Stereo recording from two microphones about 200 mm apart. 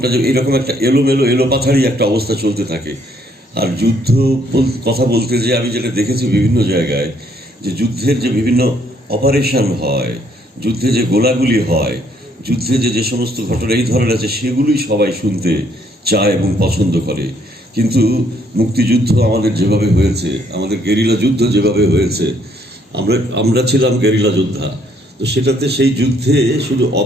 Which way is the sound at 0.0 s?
50° right (ahead or behind).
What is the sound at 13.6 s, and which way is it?
A man's voice, 50° right (ahead or behind).